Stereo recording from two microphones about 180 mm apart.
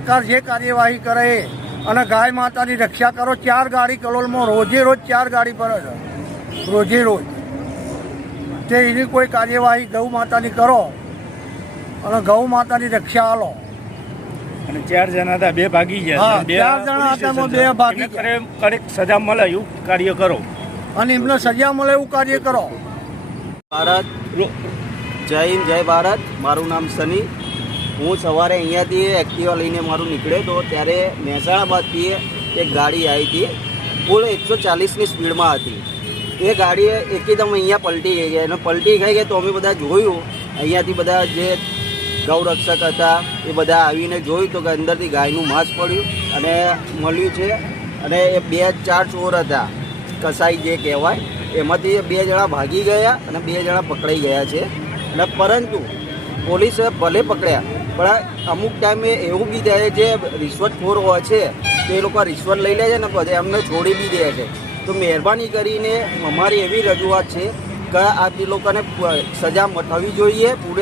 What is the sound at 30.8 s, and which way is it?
Speech, 40° right (ahead or behind).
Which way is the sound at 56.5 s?
35° right (ahead or behind).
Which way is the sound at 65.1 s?
30° right (ahead or behind).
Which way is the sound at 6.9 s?
25° right (ahead or behind).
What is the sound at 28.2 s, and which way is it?
Speech, 15° right (ahead or behind).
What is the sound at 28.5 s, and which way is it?
Speech, 35° right (ahead or behind).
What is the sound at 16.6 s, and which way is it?
Speech, 30° right (ahead or behind).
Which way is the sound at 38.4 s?
25° right (ahead or behind).